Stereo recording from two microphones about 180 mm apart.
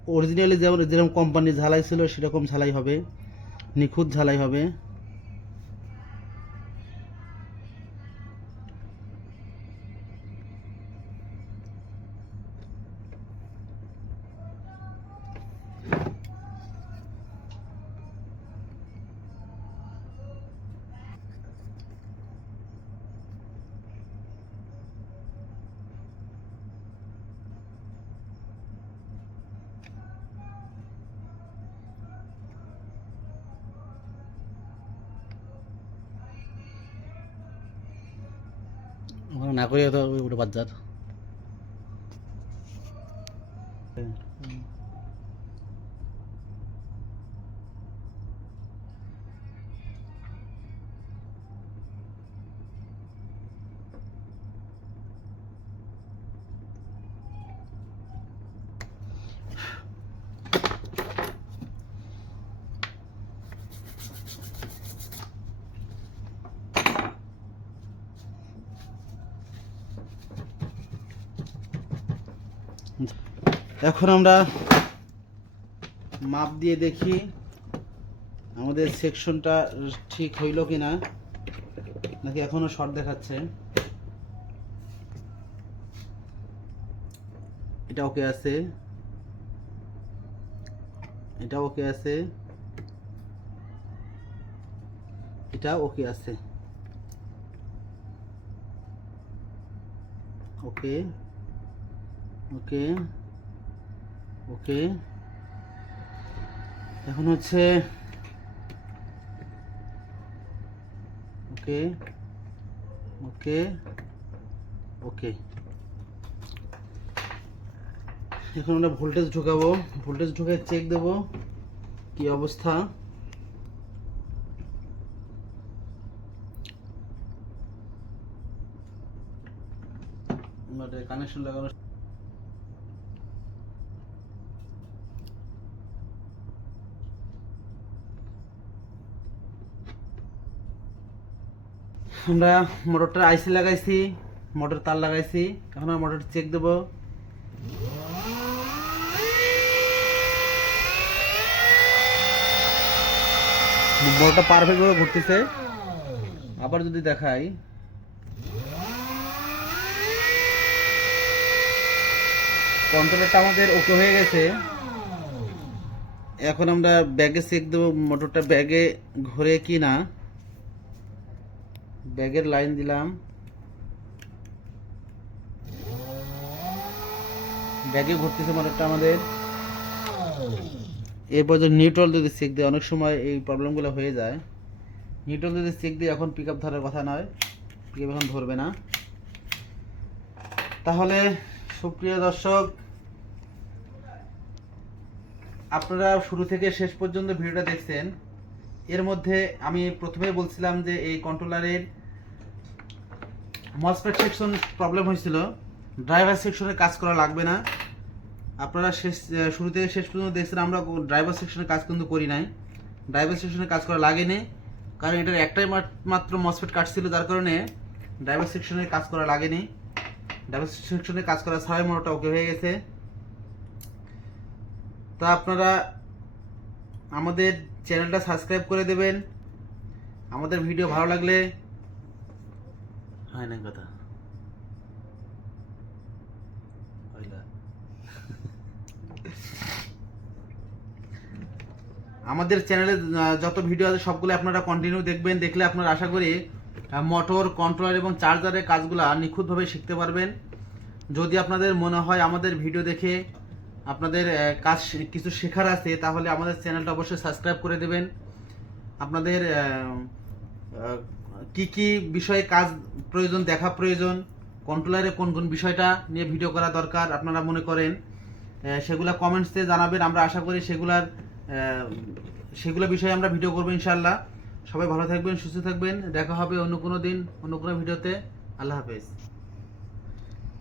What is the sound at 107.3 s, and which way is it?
Speech, 30° left (ahead or behind).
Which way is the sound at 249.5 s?
25° left (ahead or behind).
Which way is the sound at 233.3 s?
20° left (ahead or behind).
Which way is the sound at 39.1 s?
75° left (ahead or behind).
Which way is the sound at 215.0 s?
20° left (ahead or behind).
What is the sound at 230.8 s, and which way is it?
Speech, 15° left (ahead or behind).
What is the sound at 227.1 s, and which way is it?
Speech, 10° left (ahead or behind).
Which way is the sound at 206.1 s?
20° left (ahead or behind).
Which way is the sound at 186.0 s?
30° left (ahead or behind).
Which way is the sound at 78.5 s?
50° left (ahead or behind).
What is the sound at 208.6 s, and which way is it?
Speech, 20° left (ahead or behind).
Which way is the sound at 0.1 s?
40° left (ahead or behind).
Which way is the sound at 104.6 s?
25° left (ahead or behind).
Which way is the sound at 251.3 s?
10° left (ahead or behind).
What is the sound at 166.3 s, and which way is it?
A man's voice, 90° left.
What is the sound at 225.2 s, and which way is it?
Speech, 10° left (ahead or behind).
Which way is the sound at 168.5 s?
90° left.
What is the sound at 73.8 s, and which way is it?
Speech, 40° left (ahead or behind).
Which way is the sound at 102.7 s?
15° left (ahead or behind).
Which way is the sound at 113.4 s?
20° left (ahead or behind).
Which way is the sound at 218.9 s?
20° left (ahead or behind).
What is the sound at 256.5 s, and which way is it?
Speech, 20° left (ahead or behind).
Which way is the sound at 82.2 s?
30° left (ahead or behind).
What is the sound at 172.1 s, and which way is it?
Speech, 35° left (ahead or behind).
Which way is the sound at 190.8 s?
35° left (ahead or behind).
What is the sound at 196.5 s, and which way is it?
Speech, 10° left (ahead or behind).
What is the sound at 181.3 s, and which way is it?
Speech, 45° left (ahead or behind).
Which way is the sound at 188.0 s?
25° left (ahead or behind).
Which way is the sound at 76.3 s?
50° left (ahead or behind).